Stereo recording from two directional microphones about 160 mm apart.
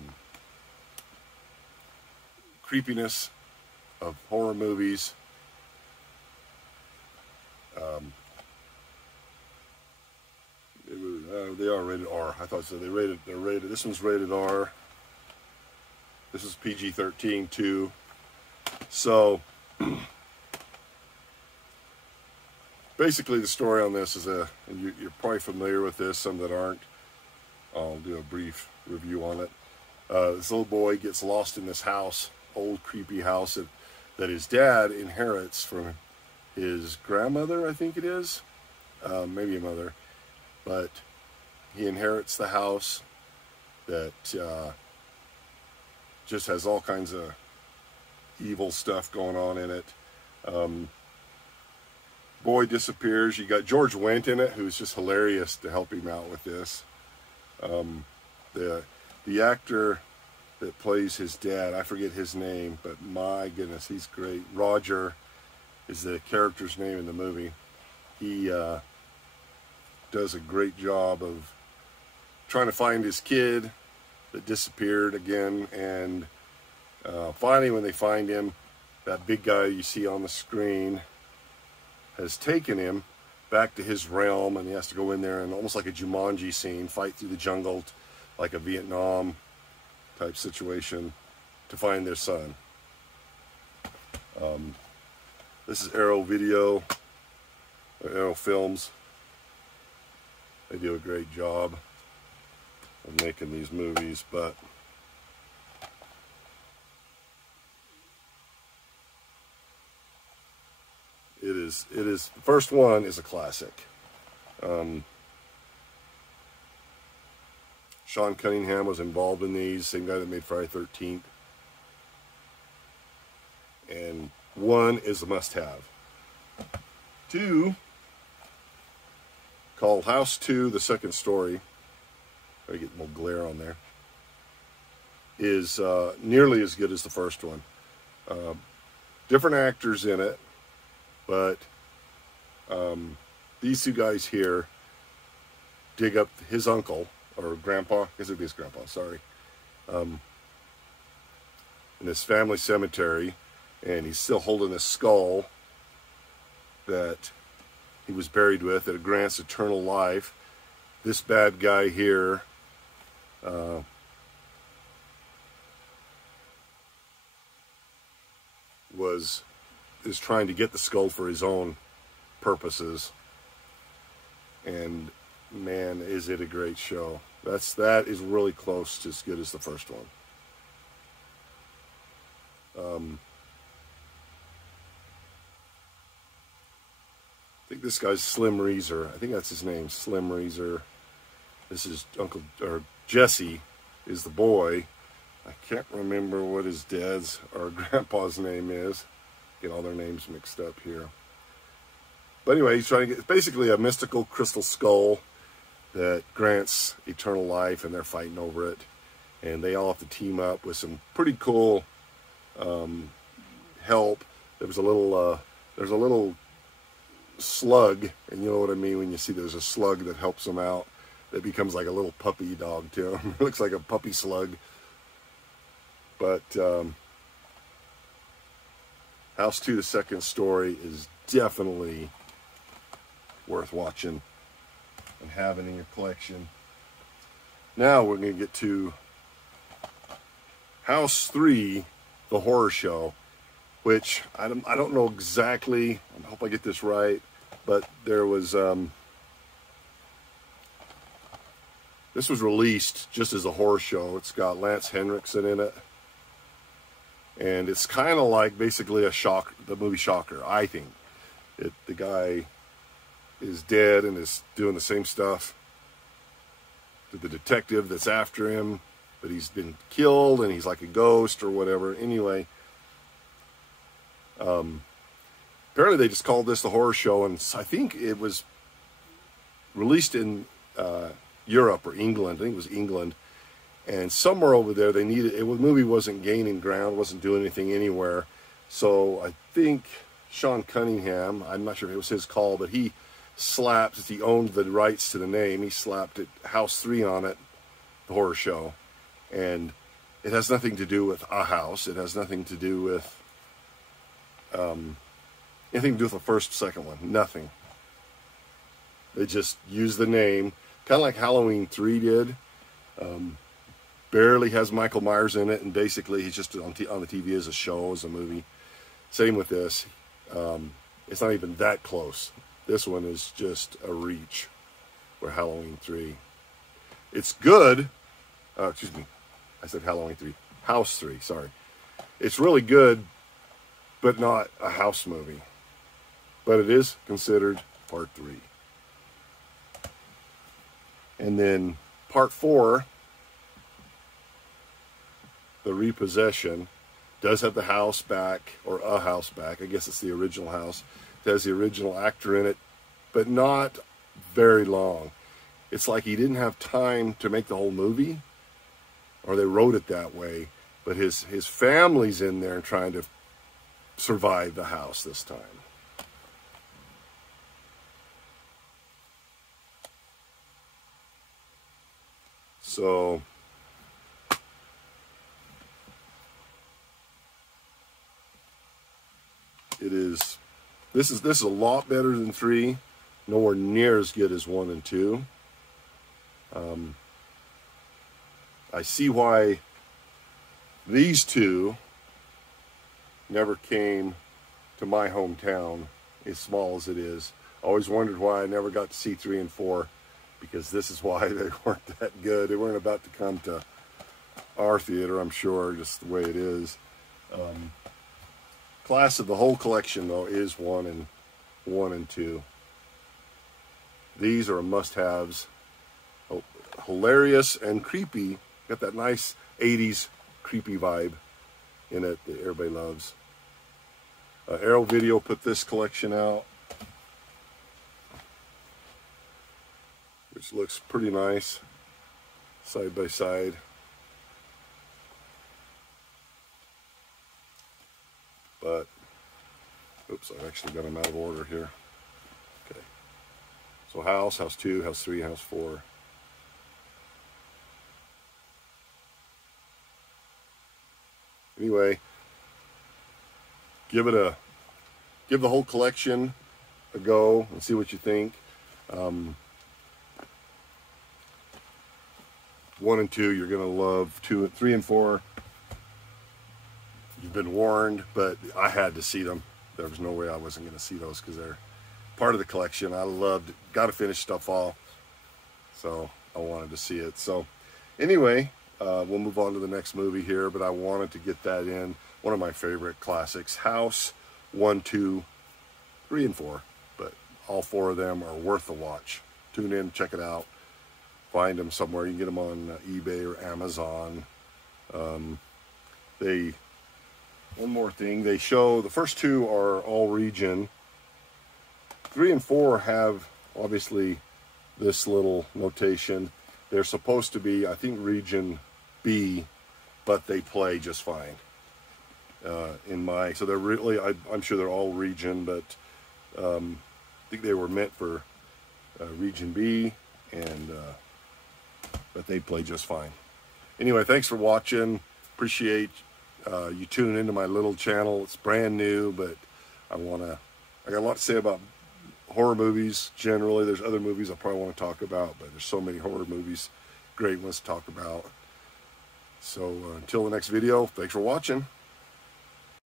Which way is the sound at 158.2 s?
Centre (ahead or behind).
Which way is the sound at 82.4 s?
5° left (ahead or behind).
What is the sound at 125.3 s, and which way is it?
Speech, centre (ahead or behind).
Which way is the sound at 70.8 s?
10° right (ahead or behind).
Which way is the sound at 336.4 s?
5° left (ahead or behind).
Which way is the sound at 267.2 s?
5° left (ahead or behind).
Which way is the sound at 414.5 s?
Centre (ahead or behind).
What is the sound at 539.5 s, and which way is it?
Speech, 10° right (ahead or behind).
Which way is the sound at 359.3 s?
5° left (ahead or behind).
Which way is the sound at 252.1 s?
10° left (ahead or behind).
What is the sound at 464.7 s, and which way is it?
Speech, 90° right.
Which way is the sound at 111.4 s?
10° left (ahead or behind).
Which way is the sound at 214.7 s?
15° left (ahead or behind).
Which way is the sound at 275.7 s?
5° left (ahead or behind).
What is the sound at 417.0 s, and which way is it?
Speech, centre (ahead or behind).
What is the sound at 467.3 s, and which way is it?
Speech, 5° right (ahead or behind).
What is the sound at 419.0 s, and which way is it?
Speech, 10° left (ahead or behind).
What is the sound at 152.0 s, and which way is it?
Speech, centre (ahead or behind).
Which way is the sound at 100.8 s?
5° left (ahead or behind).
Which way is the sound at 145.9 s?
Centre (ahead or behind).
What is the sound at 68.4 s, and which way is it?
Speech, 5° right (ahead or behind).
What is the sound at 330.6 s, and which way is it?
Speech, 5° left (ahead or behind).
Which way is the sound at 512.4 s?
10° right (ahead or behind).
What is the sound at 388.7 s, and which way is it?
Speech, centre (ahead or behind).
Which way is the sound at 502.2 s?
20° left (ahead or behind).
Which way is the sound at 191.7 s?
5° left (ahead or behind).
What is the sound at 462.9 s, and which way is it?
Speech, 5° left (ahead or behind).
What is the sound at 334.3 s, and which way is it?
Speech, 10° left (ahead or behind).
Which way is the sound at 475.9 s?
5° right (ahead or behind).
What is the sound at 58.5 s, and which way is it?
Speech, centre (ahead or behind).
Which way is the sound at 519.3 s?
15° right (ahead or behind).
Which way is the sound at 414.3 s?
10° left (ahead or behind).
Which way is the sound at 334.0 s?
Centre (ahead or behind).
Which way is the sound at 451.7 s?
5° left (ahead or behind).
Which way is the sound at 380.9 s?
5° left (ahead or behind).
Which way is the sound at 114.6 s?
10° right (ahead or behind).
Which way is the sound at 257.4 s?
5° left (ahead or behind).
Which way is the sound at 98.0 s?
Centre (ahead or behind).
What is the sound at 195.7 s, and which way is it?
Speech, 5° right (ahead or behind).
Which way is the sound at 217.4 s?
5° left (ahead or behind).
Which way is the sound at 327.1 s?
10° left (ahead or behind).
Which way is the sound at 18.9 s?
Centre (ahead or behind).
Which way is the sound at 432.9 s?
10° left (ahead or behind).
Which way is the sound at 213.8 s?
10° right (ahead or behind).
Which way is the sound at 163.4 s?
15° right (ahead or behind).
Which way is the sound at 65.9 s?
10° right (ahead or behind).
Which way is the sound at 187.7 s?
Centre (ahead or behind).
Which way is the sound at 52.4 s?
15° right (ahead or behind).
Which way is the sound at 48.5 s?
5° right (ahead or behind).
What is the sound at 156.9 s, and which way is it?
Speech, centre (ahead or behind).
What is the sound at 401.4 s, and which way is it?
Speech, centre (ahead or behind).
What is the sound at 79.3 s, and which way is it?
Speech, 10° left (ahead or behind).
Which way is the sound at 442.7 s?
10° left (ahead or behind).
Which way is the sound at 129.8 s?
Centre (ahead or behind).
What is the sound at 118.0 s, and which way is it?
Speech, centre (ahead or behind).